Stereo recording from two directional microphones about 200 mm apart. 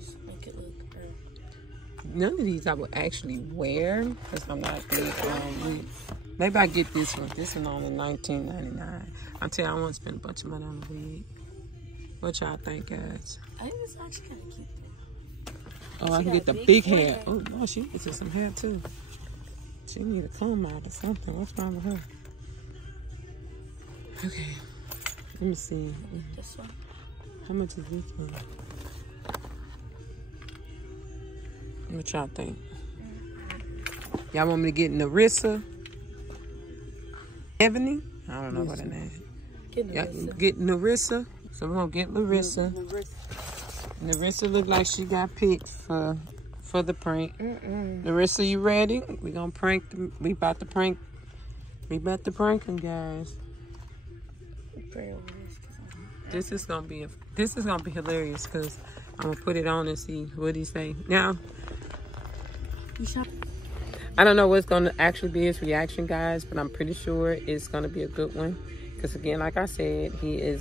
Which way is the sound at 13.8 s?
40° right (ahead or behind).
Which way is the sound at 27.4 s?
35° right (ahead or behind).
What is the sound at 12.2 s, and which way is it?
Speech, 25° right (ahead or behind).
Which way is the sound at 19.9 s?
35° right (ahead or behind).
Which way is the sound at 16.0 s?
35° right (ahead or behind).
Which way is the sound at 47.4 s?
55° right (ahead or behind).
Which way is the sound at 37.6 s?
10° right (ahead or behind).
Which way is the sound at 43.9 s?
15° right (ahead or behind).